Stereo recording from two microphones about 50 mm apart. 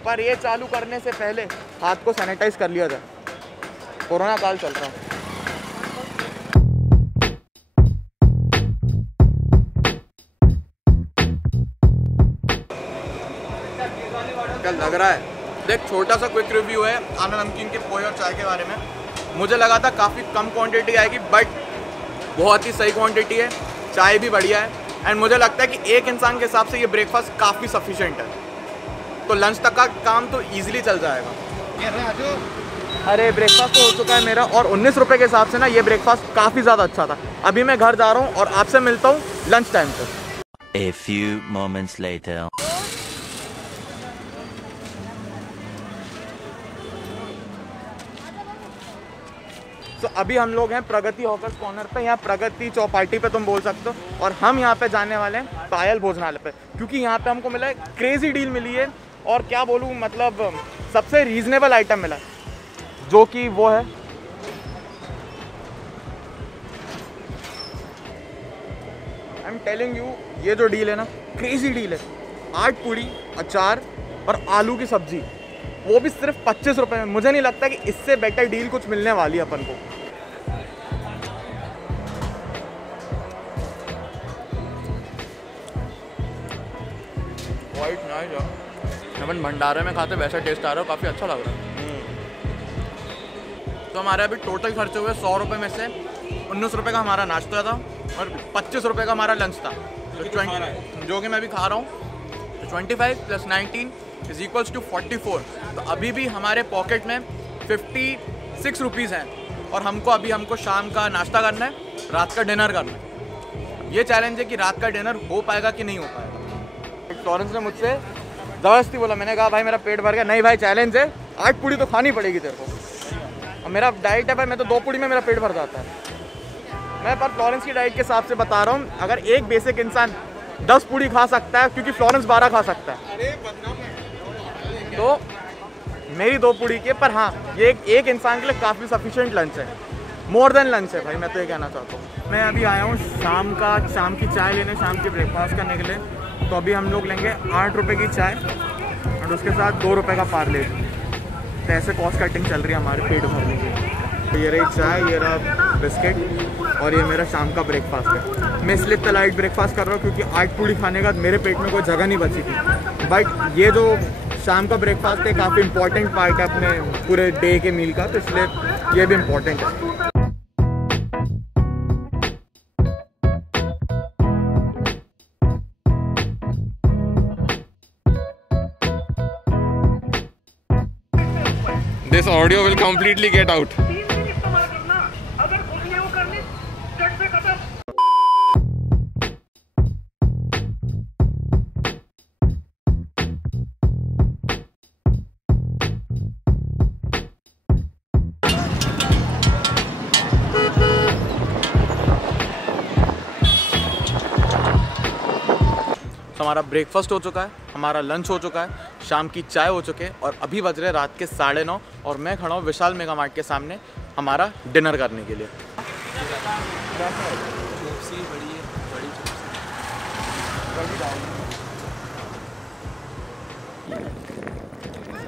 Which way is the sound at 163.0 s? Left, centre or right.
Left.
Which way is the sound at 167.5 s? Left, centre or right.
Left.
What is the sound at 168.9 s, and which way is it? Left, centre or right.
Speech, centre.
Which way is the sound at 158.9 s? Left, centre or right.
Left.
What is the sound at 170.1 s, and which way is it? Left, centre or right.
Music, left.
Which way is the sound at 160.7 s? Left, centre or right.
Left.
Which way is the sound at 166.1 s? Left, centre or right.
Centre.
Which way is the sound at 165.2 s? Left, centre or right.
Left.